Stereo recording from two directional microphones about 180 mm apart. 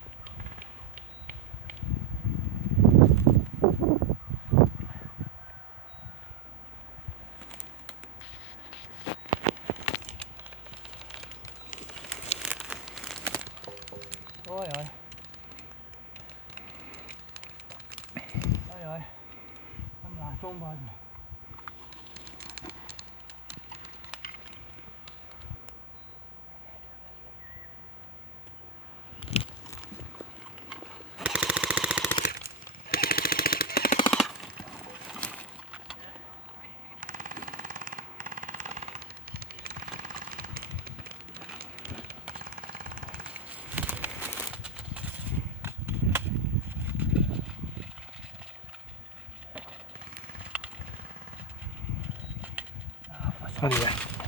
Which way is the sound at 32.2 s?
55° left (ahead or behind).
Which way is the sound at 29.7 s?
15° left (ahead or behind).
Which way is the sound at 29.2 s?
30° left (ahead or behind).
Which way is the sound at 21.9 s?
60° right (ahead or behind).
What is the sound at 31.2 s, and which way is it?
Machine gun, 5° right (ahead or behind).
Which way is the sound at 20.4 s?
15° left (ahead or behind).